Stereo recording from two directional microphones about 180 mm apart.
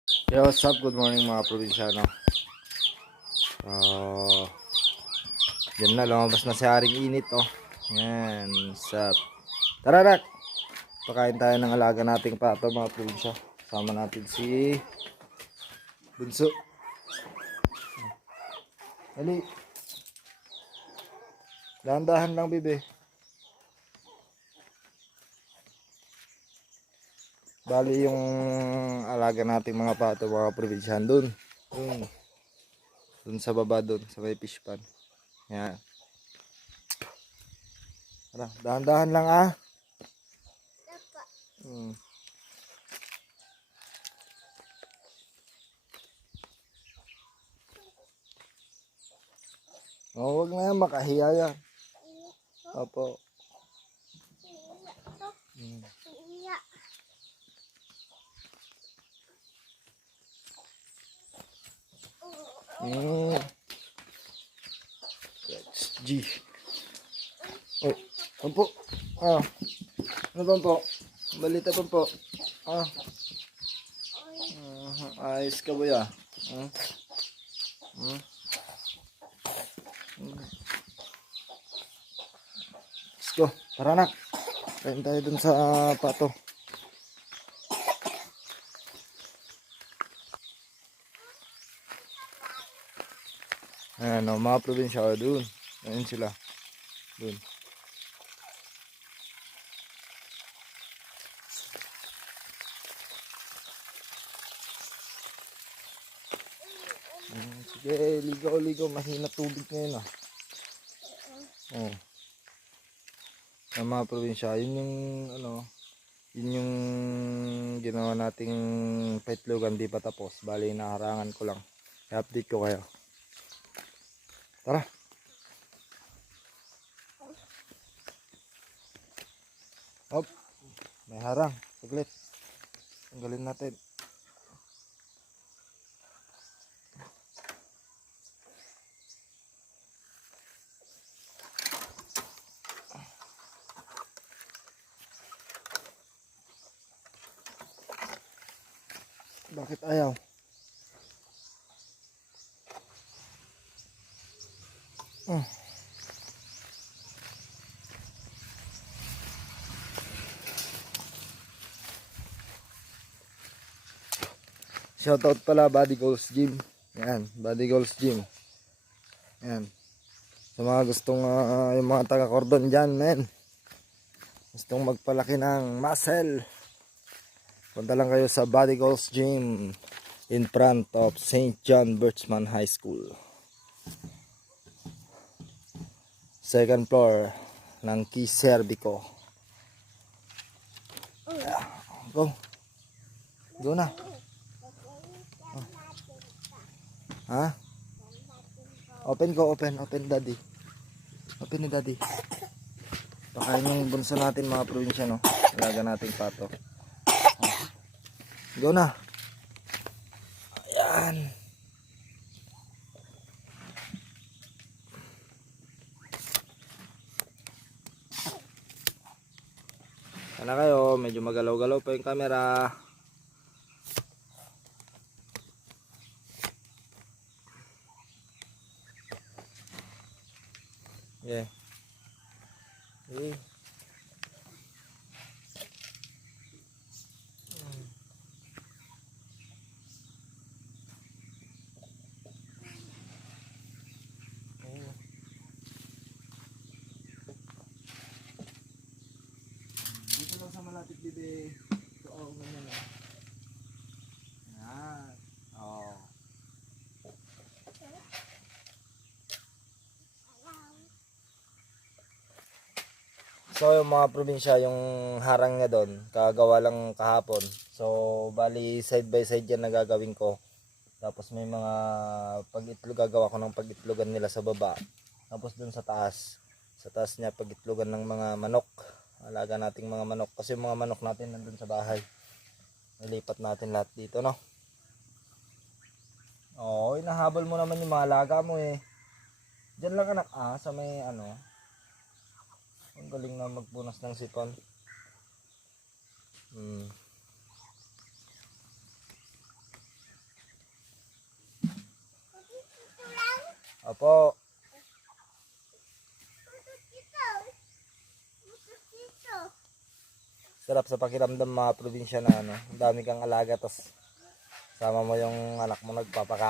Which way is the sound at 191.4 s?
10° left (ahead or behind).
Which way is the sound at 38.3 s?
10° left (ahead or behind).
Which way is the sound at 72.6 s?
15° left (ahead or behind).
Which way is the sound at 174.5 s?
20° left (ahead or behind).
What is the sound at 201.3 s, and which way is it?
Speech, 25° left (ahead or behind).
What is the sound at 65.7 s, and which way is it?
Bird, centre (ahead or behind).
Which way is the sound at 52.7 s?
15° left (ahead or behind).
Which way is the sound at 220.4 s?
10° left (ahead or behind).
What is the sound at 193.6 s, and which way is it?
Speech, 30° left (ahead or behind).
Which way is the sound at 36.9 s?
10° right (ahead or behind).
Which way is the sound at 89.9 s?
60° right (ahead or behind).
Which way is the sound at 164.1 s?
Centre (ahead or behind).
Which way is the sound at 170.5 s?
15° left (ahead or behind).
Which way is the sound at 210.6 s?
30° left (ahead or behind).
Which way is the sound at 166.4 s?
55° right (ahead or behind).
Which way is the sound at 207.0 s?
5° left (ahead or behind).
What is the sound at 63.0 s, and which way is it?
Speech, 30° left (ahead or behind).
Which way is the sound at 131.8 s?
5° left (ahead or behind).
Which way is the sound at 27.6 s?
15° left (ahead or behind).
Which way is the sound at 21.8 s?
5° left (ahead or behind).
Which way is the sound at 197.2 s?
20° left (ahead or behind).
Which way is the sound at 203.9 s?
15° left (ahead or behind).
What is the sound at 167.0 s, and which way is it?
Speech, 10° left (ahead or behind).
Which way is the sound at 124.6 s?
10° left (ahead or behind).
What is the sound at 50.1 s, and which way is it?
Speech, 20° left (ahead or behind).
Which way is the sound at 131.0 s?
5° left (ahead or behind).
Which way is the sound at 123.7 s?
60° right (ahead or behind).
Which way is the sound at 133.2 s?
5° left (ahead or behind).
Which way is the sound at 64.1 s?
50° right (ahead or behind).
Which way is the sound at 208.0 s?
50° right (ahead or behind).